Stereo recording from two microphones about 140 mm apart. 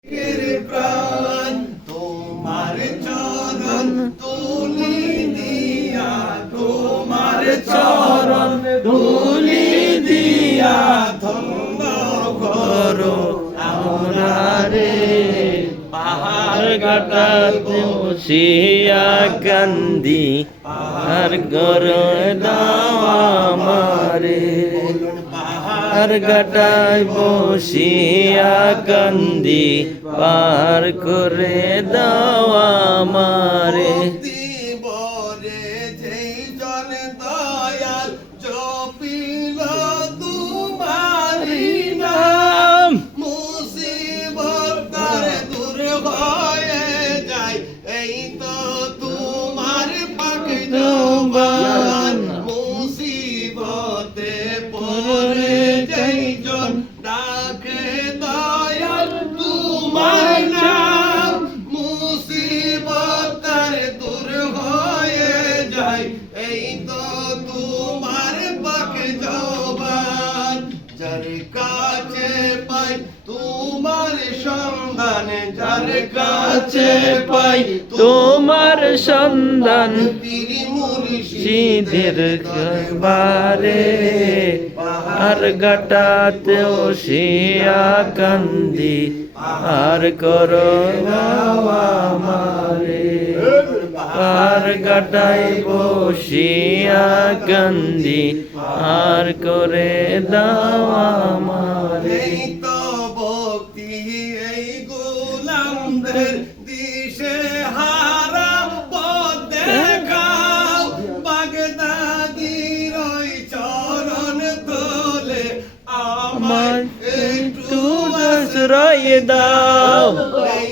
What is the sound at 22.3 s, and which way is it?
Mantra, 30° right (ahead or behind).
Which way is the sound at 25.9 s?
25° right (ahead or behind).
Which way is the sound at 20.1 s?
20° right (ahead or behind).